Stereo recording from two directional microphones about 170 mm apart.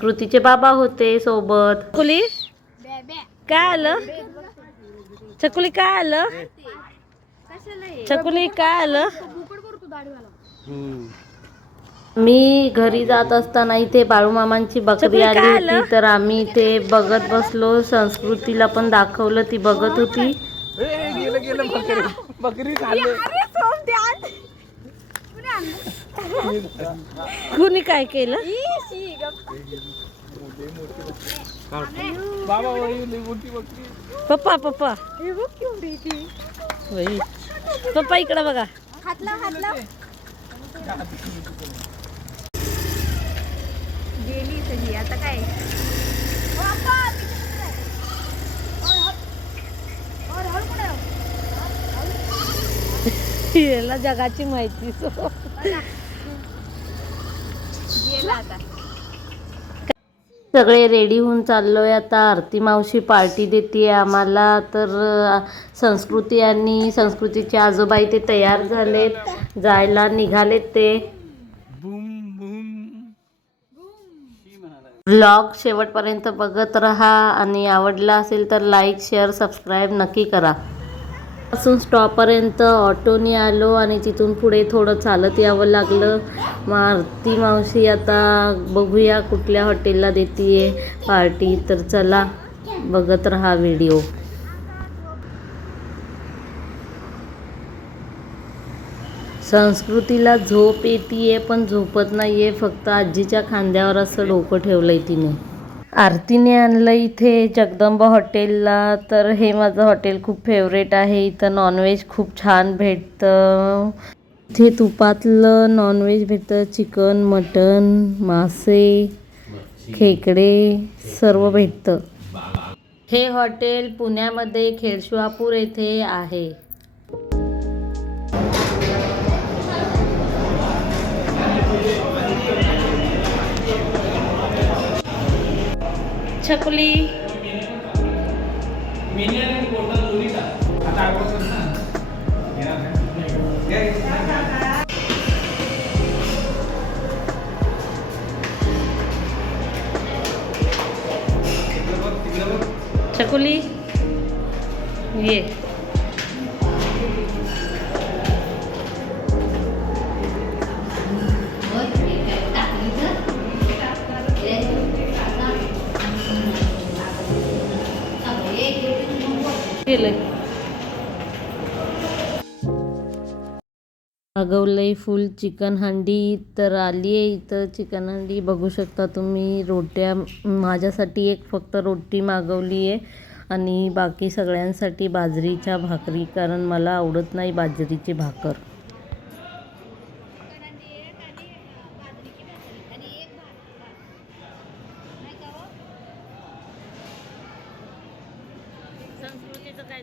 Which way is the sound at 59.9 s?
Centre (ahead or behind).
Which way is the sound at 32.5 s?
10° right (ahead or behind).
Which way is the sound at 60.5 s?
20° left (ahead or behind).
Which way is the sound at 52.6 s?
55° left (ahead or behind).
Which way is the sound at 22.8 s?
10° right (ahead or behind).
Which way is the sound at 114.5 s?
15° left (ahead or behind).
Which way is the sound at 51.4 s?
55° left (ahead or behind).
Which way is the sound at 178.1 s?
25° left (ahead or behind).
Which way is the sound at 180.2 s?
10° left (ahead or behind).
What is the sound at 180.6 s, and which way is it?
A woman's voice, 20° left (ahead or behind).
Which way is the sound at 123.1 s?
20° left (ahead or behind).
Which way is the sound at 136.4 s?
10° right (ahead or behind).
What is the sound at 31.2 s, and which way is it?
Speech, 65° left (ahead or behind).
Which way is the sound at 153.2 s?
10° right (ahead or behind).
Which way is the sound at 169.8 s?
5° right (ahead or behind).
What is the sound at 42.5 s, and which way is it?
Vehicle, 55° left (ahead or behind).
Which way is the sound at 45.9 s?
90° left.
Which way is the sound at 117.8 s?
5° left (ahead or behind).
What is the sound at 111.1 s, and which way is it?
A woman's voice, centre (ahead or behind).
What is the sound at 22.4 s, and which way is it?
Speech, 20° right (ahead or behind).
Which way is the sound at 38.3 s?
Centre (ahead or behind).